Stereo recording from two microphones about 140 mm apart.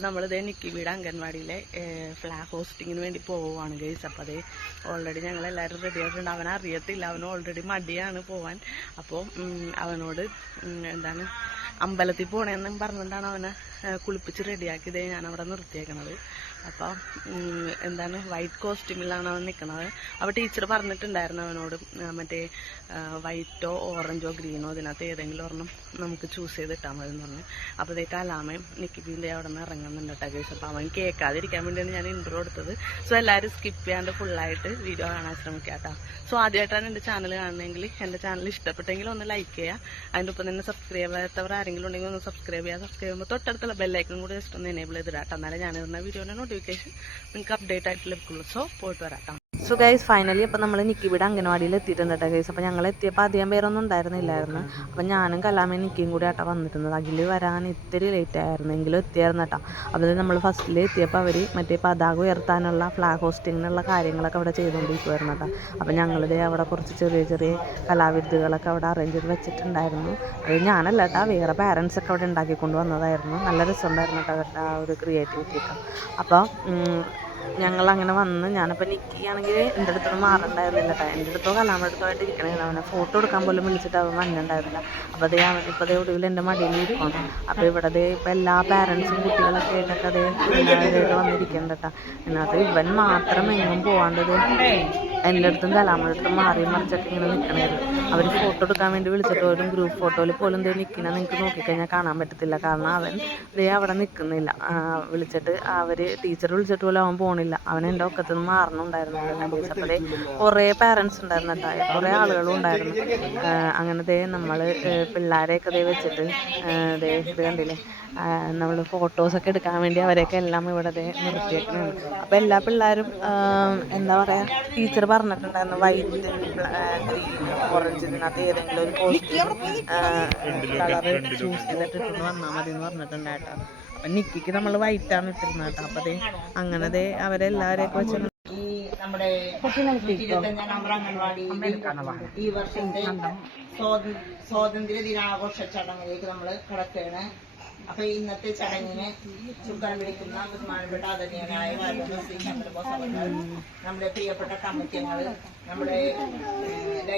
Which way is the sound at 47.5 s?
Centre (ahead or behind).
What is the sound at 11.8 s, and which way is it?
Speech, centre (ahead or behind).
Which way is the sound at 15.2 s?
25° right (ahead or behind).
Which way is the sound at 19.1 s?
20° right (ahead or behind).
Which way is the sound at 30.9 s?
Centre (ahead or behind).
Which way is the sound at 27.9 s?
5° right (ahead or behind).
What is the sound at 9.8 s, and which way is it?
Speech, 20° right (ahead or behind).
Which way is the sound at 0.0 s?
10° right (ahead or behind).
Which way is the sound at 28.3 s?
15° right (ahead or behind).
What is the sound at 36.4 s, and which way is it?
Speech, centre (ahead or behind).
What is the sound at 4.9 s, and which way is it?
Speech, 15° right (ahead or behind).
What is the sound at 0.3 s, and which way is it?
Speech, centre (ahead or behind).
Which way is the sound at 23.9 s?
20° right (ahead or behind).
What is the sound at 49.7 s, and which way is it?
Speech, 25° right (ahead or behind).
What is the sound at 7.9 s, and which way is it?
Speech, centre (ahead or behind).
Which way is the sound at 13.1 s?
15° right (ahead or behind).